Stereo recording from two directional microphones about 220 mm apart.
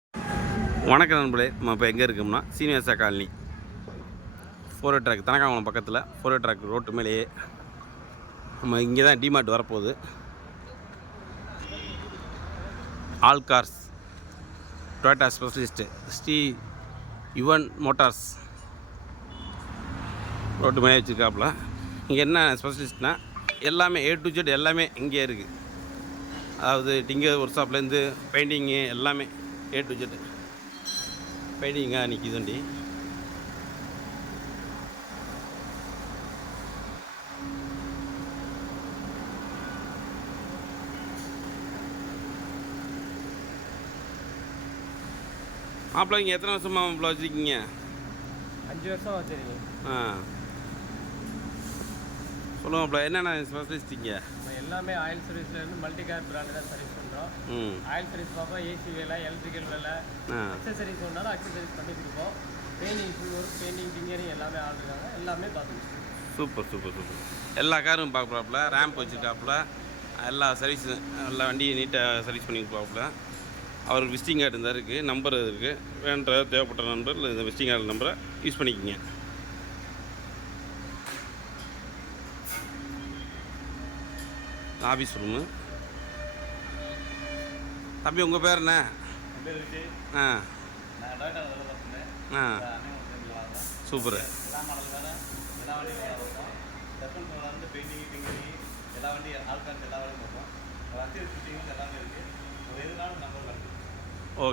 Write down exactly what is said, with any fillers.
வணக்கம் நண்பர்களே, நம்ம இப்போ எங்கே இருக்கோம்னா சீனிவாசா காலனி ஃபோர் ட்ராக் தனக்காவளம் பக்கத்தில் ஃபோர் ட்ராக் ரோட்டு மேலேயே நம்ம இங்கே தான் டிமார்ட் வரப்போகுது. All cars Toyota specialist Sri Yuvan Motors road மேலே வச்சுருக்காப்புல. இங்கே என்ன ஸ்பெஷலிஸ்ட்னால் எல்லாமே ஏ டு ஜெட் எல்லாமே இங்கே இருக்குது. அதாவது டிங்கர் ஒர்க் ஷாப்லேருந்து பெயிண்டிங்கு எல்லாமே ஏ டு ஜெட். பெயிண்டிங்காக நிற்கிதுண்டி. மாப்பிள்ள இங்கே எத்தனை வருஷமாக மாப்பிள்ள வச்சுருக்கீங்க? அஞ்சு வருஷம் வச்சுருக்கீங்க. ஆ சொல்லுங்கள் மாப்பிள்ள, என்னென்ன ஸ்பெஷலிஸ்ட் இங்கே? எல்லாமே ஆயில் சர்வீஸ்லேருந்து மல்டி கார் பிராண்டு தான் சர்வீஸ் பண்ணுறோம். ஆயில் சர்வீஸ் பார்ப்போம், ஏசி வேலை, எலக்ட்ரிக்கல் வேலை, அக்சசரிஸ் ஒன்றாலும் அக்சசரிஸ் பண்ணி கொடுப்போம். Painting full work, painting tinkering எல்லாமே ஆள் இருக்காங்க, எல்லாமே பார்த்துக்கோங்க. Super super super. எல்லா காரும் பார்க்குறாப்புல, ரேம்ப் வச்சுருக்காப்புல, எல்லா சர்வீஸும் எல்லா வண்டியும் நீட்டாக சர்வீஸ் பண்ணி கொடுப்பாப்புல. அவருக்கு விசிட்டிங் கார்டு இருந்தால் இருக்குது, நம்பர் இருக்குது. வேண்ட தேவைப்பட்ட நம்பர் இந்த விசிட்டிங் கார்டு நம்பரை யூஸ் பண்ணிக்கோங்க. Office room. தம்பி உங்கள் பேர் என்ன? ஆ ஆ சூப்பர். ஓகே.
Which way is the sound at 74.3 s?
Centre (ahead or behind).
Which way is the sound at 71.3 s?
5° left (ahead or behind).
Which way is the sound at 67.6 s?
Centre (ahead or behind).